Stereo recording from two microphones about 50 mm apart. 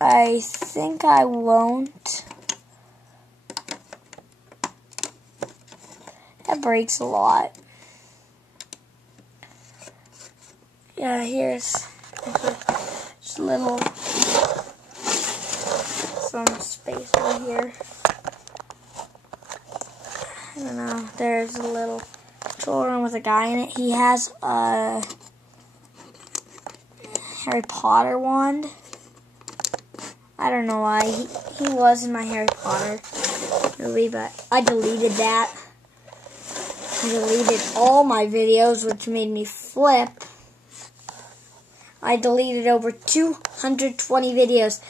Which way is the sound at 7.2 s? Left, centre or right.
Right.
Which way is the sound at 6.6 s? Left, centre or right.
Right.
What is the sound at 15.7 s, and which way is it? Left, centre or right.
Dog, centre.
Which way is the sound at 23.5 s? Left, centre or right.
Right.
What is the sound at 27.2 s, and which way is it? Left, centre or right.
Speech, right.